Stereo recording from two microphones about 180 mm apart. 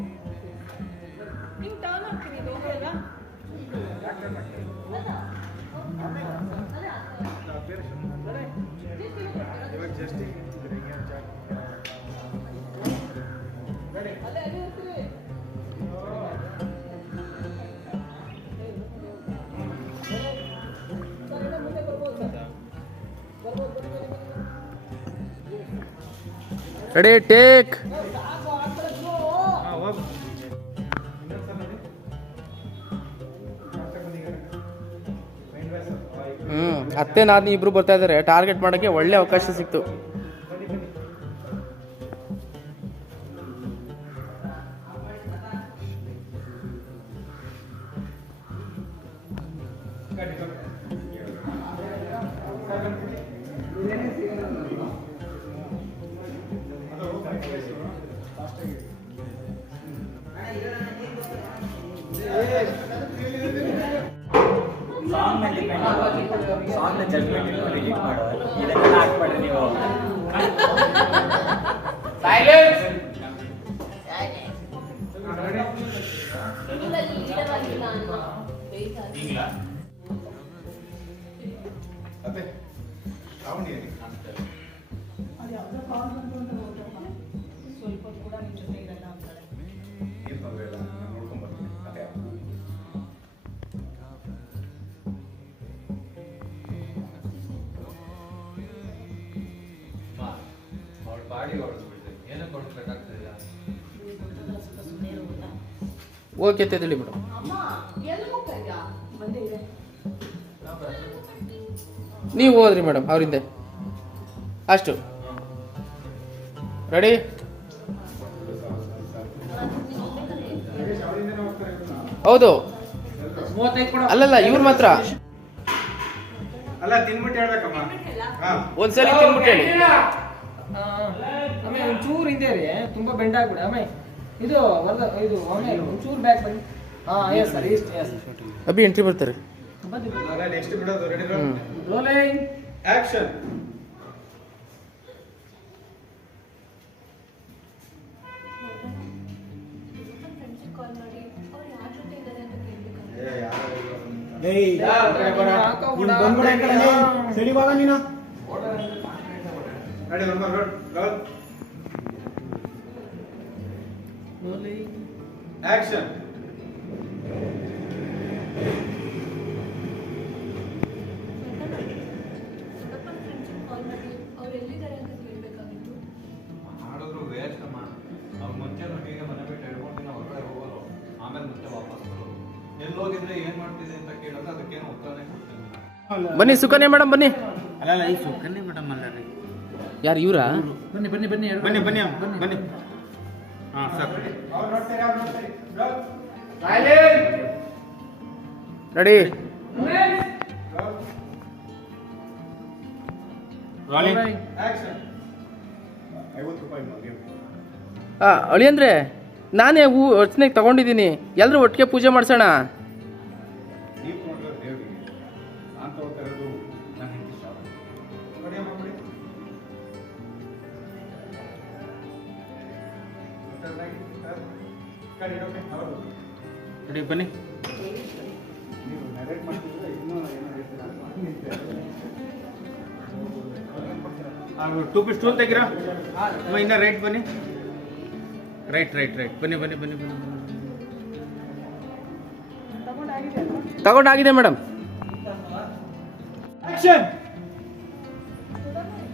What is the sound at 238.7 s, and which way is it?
A man's voice, 70° right (ahead or behind).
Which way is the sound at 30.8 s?
Centre (ahead or behind).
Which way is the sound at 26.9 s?
20° right (ahead or behind).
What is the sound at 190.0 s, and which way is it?
A man's voice, 30° right (ahead or behind).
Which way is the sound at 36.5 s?
20° right (ahead or behind).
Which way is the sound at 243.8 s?
10° right (ahead or behind).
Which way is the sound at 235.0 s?
90° right.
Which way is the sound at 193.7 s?
90° right.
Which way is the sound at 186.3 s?
15° right (ahead or behind).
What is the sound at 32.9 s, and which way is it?
Music, centre (ahead or behind).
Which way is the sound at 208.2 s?
5° right (ahead or behind).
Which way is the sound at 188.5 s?
90° right.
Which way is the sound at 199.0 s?
15° right (ahead or behind).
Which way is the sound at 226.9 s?
90° right.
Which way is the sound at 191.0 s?
90° right.